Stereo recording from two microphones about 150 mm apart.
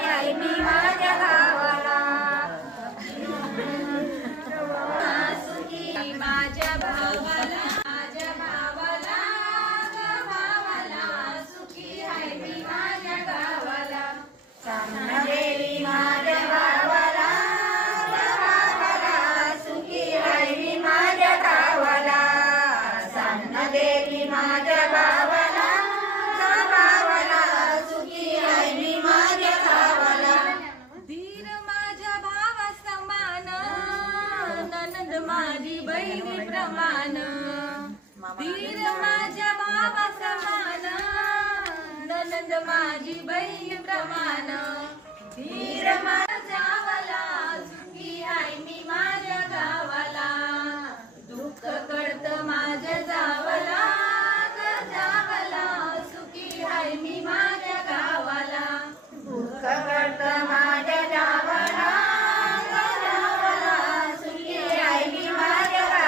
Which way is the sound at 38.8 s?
5° left (ahead or behind).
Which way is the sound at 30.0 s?
35° right (ahead or behind).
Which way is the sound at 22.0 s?
10° right (ahead or behind).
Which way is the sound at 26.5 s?
10° right (ahead or behind).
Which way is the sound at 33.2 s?
Centre (ahead or behind).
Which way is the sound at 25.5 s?
10° right (ahead or behind).